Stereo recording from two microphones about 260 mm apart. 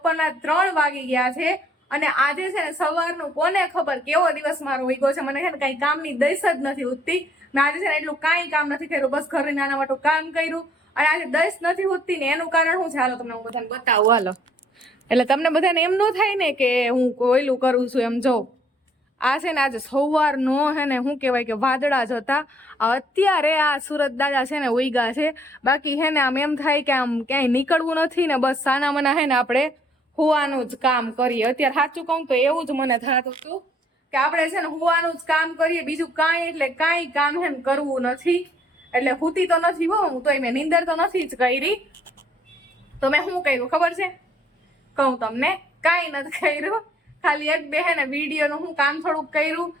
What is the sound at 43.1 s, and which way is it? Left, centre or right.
A woman's voice, centre.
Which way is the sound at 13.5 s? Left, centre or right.
Centre.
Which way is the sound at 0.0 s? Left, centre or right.
Centre.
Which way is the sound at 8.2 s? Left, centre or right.
Centre.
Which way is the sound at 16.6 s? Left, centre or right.
Centre.